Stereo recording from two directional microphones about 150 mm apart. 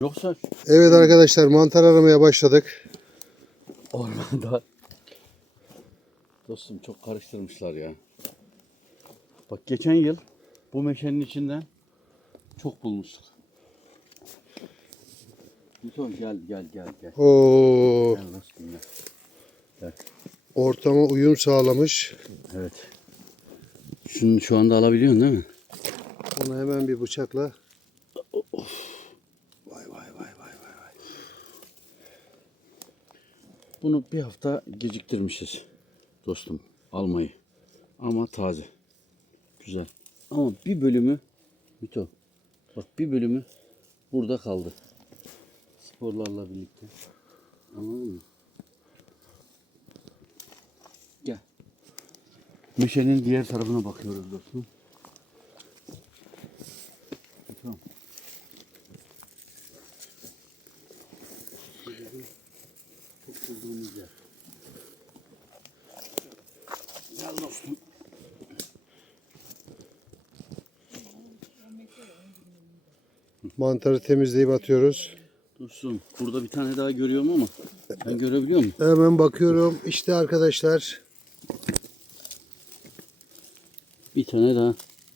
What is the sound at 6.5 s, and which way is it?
Speech, 35° left (ahead or behind).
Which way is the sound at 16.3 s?
20° left (ahead or behind).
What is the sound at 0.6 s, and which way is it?
Speech, 20° right (ahead or behind).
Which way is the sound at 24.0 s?
70° left (ahead or behind).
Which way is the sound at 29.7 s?
5° right (ahead or behind).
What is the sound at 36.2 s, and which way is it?
Speech, 35° left (ahead or behind).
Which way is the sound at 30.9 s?
75° left (ahead or behind).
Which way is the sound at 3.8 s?
25° left (ahead or behind).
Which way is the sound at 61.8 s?
10° left (ahead or behind).